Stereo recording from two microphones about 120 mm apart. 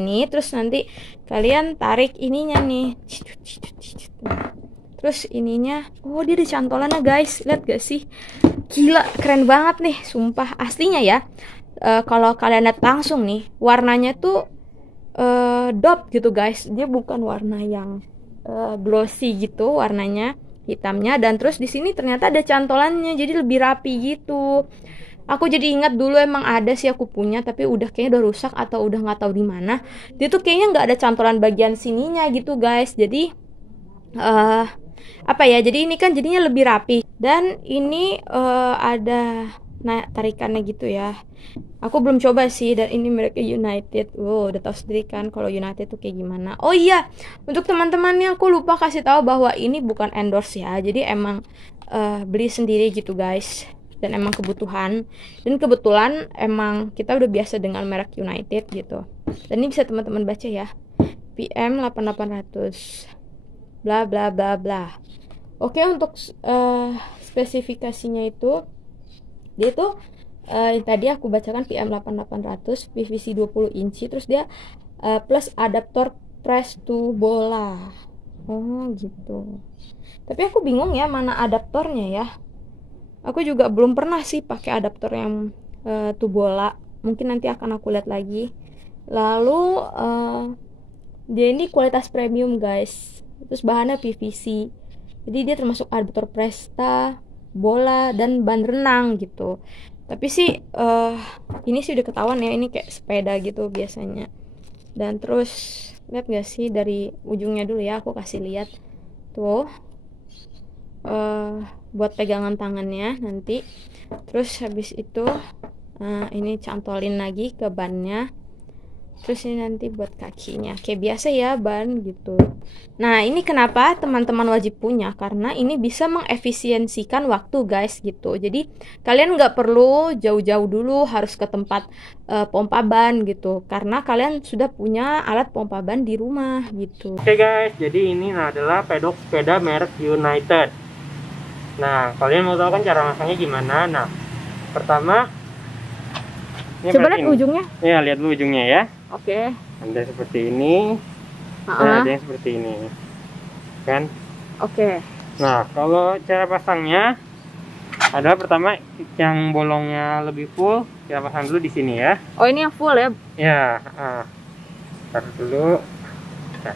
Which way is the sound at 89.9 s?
25° left (ahead or behind).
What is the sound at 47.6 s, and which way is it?
A woman's voice, 5° right (ahead or behind).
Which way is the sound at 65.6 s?
30° left (ahead or behind).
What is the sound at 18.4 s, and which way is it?
A woman's voice, 10° left (ahead or behind).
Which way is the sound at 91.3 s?
55° left (ahead or behind).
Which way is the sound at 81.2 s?
10° left (ahead or behind).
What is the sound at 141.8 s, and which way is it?
A woman's voice, centre (ahead or behind).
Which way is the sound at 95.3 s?
50° left (ahead or behind).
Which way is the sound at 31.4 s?
20° right (ahead or behind).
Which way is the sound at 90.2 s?
40° left (ahead or behind).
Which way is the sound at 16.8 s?
15° left (ahead or behind).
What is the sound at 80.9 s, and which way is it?
Speech, 25° left (ahead or behind).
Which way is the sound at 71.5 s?
45° left (ahead or behind).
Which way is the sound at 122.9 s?
Centre (ahead or behind).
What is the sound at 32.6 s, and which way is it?
A woman's voice, centre (ahead or behind).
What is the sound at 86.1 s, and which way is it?
A woman's voice, 15° right (ahead or behind).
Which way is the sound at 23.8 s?
10° left (ahead or behind).